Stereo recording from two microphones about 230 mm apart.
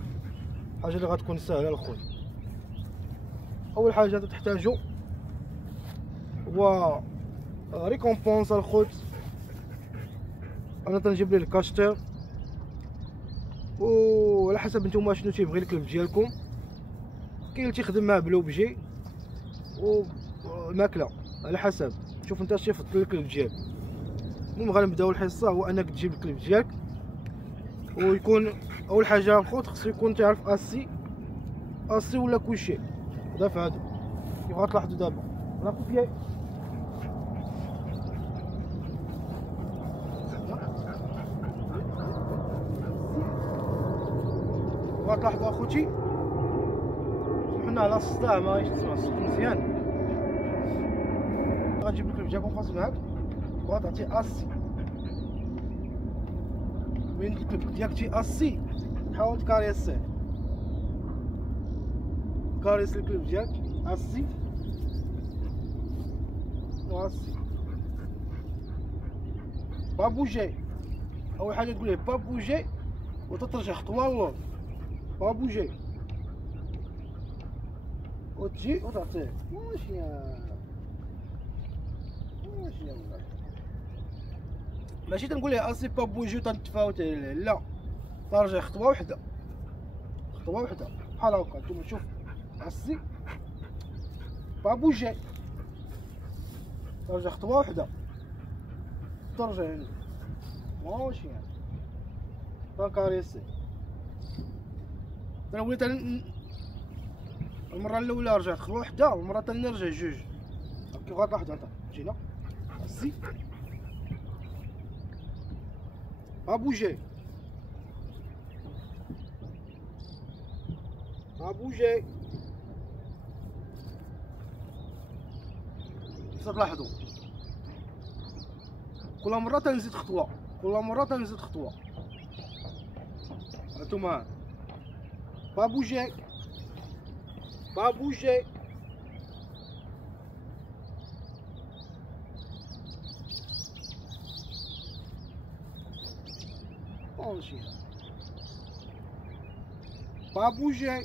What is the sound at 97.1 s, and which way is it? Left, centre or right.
Speech, centre.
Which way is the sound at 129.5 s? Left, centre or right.
Centre.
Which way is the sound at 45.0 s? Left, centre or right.
Centre.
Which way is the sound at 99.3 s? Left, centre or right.
Centre.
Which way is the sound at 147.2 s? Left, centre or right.
Centre.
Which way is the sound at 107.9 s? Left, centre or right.
Centre.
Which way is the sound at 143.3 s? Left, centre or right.
Centre.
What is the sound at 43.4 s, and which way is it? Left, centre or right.
Vehicle, left.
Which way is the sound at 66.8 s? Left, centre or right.
Centre.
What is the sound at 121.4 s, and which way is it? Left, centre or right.
Speech, centre.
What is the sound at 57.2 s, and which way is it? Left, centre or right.
Speech, centre.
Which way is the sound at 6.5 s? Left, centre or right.
Centre.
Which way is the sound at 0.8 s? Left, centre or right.
Centre.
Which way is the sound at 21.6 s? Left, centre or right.
Centre.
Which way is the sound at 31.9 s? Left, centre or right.
Centre.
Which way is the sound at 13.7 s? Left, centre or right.
Centre.